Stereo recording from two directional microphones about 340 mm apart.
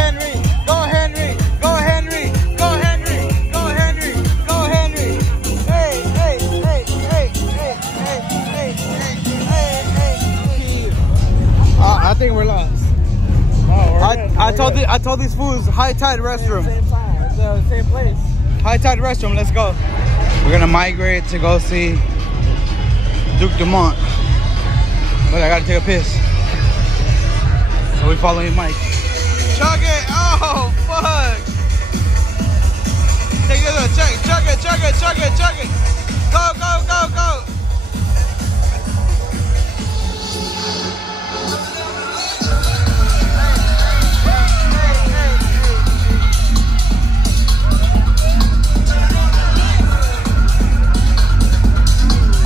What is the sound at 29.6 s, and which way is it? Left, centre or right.
Speech, centre.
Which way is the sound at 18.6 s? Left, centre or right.
Centre.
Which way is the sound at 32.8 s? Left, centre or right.
Right.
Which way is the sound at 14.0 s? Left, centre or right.
Centre.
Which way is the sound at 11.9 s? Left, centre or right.
Left.